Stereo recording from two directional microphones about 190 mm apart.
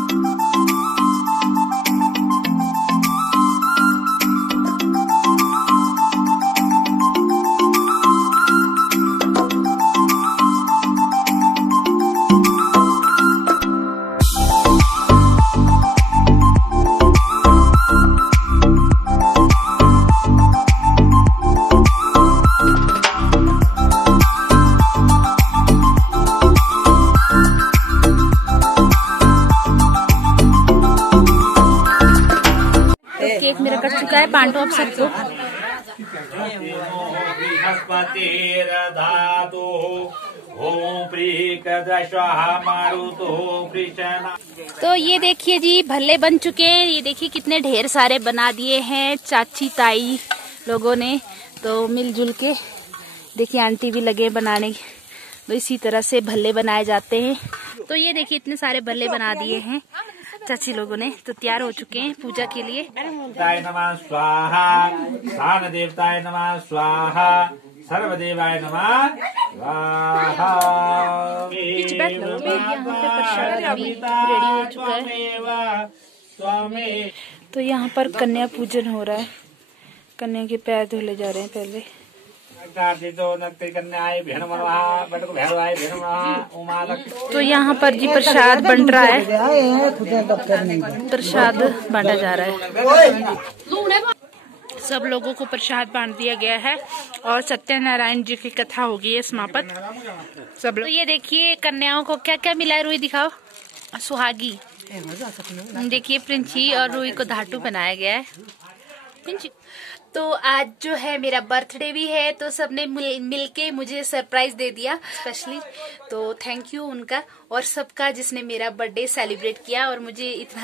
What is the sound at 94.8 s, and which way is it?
A woman's voice, 5° left (ahead or behind).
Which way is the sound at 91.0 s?
Centre (ahead or behind).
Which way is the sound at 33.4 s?
10° right (ahead or behind).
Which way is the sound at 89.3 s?
15° right (ahead or behind).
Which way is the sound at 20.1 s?
Centre (ahead or behind).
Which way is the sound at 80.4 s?
Centre (ahead or behind).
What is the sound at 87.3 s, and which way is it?
A woman's voice, 5° left (ahead or behind).